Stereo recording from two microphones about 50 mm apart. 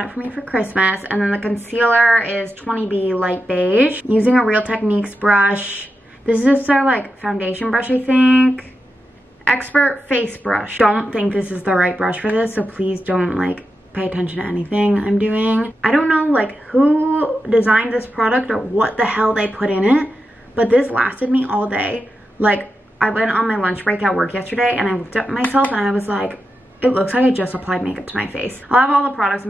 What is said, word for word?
for me for Christmas. And then the concealer is twenty B Light Beige. Using a Real Techniques brush. This is just their like foundation brush, I think. Expert face brush. Don't think this is the right brush for this, so please don't like pay attention to anything I'm doing. I don't know like who designed this product or what the hell they put in it, but this lasted me all day. Like, I went on my lunch break at work yesterday and I looked at myself and I was like, it looks like I just applied makeup to my face. I'll have all the products in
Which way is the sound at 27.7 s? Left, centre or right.
Centre.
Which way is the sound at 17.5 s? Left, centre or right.
Right.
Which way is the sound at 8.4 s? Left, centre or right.
Left.